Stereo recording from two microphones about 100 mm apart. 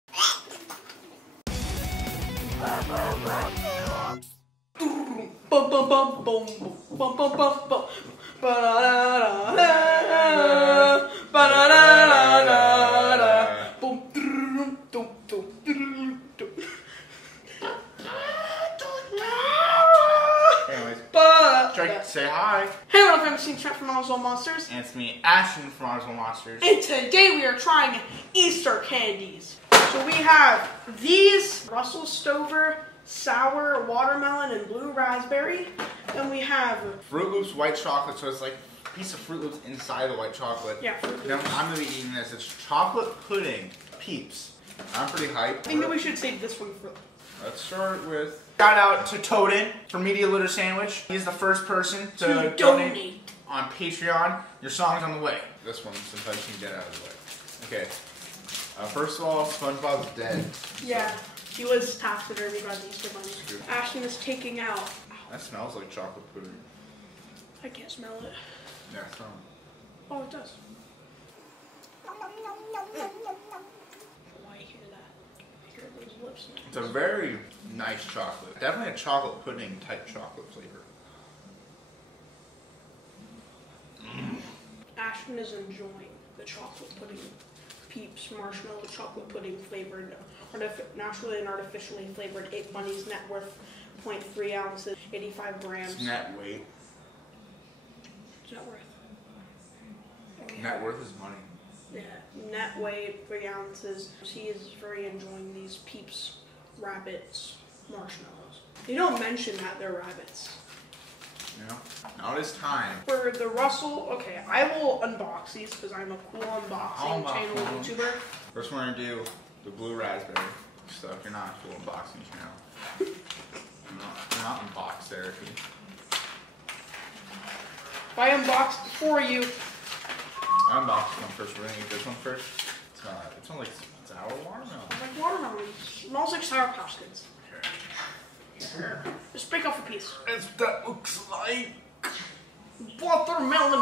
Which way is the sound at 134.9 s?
10° left (ahead or behind).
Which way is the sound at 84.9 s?
5° left (ahead or behind).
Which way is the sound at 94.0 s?
5° left (ahead or behind).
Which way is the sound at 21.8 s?
5° right (ahead or behind).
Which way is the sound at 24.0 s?
10° left (ahead or behind).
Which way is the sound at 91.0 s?
10° left (ahead or behind).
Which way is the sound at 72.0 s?
5° left (ahead or behind).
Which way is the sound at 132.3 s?
10° left (ahead or behind).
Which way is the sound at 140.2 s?
10° right (ahead or behind).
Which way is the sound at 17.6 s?
Centre (ahead or behind).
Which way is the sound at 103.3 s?
10° left (ahead or behind).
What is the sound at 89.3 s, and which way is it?
Speech, 10° left (ahead or behind).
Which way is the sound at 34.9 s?
15° left (ahead or behind).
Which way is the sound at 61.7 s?
15° left (ahead or behind).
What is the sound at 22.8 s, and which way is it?
A woman's voice, 10° left (ahead or behind).